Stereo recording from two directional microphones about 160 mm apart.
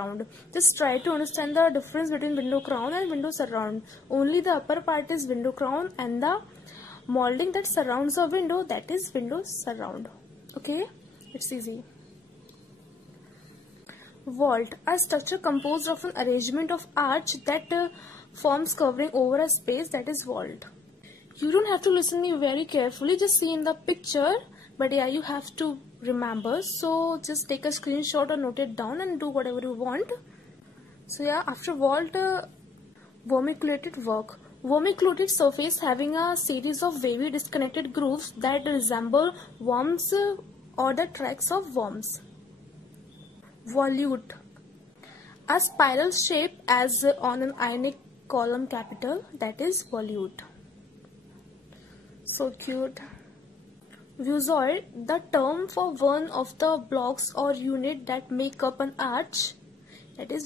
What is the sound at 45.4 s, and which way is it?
A woman's voice, 20° left (ahead or behind).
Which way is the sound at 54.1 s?
20° left (ahead or behind).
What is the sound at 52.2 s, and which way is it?
A woman's voice, 15° left (ahead or behind).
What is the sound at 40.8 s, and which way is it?
A woman's voice, 20° left (ahead or behind).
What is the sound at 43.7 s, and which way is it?
Speech, 15° left (ahead or behind).